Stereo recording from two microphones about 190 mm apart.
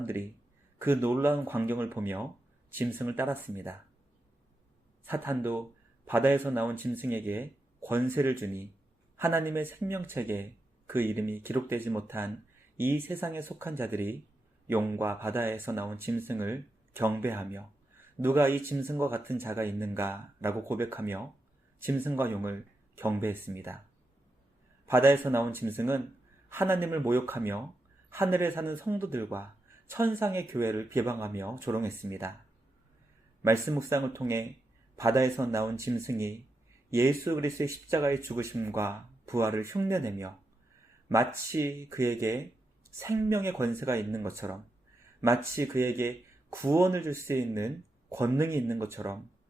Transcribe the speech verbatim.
사람들이 그 놀라운 광경을 보며 짐승을 따랐습니다. 사탄도 바다에서 나온 짐승에게 권세를 주니 하나님의 생명책에 그 이름이 기록되지 못한 이 세상에 속한 자들이 용과 바다에서 나온 짐승을 경배하며 누가 이 짐승과 같은 자가 있는가 라고 고백하며 짐승과 용을 경배했습니다. 바다에서 나온 짐승은 하나님을 모욕하며 하늘에 사는 성도들과 천상의 교회를 비방하며 조롱했습니다. 말씀 묵상을 통해 바다에서 나온 짐승이 예수 그리스도의 십자가의 죽으심과 부활을 흉내내며 마치 그에게 생명의 권세가 있는 것처럼, 마치 그에게 구원을 줄 수 있는 권능이 있는 것처럼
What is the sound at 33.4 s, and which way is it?
Speech, 15° right (ahead or behind).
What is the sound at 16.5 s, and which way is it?
Speech, 10° right (ahead or behind).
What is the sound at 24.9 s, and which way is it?
Speech, 10° right (ahead or behind).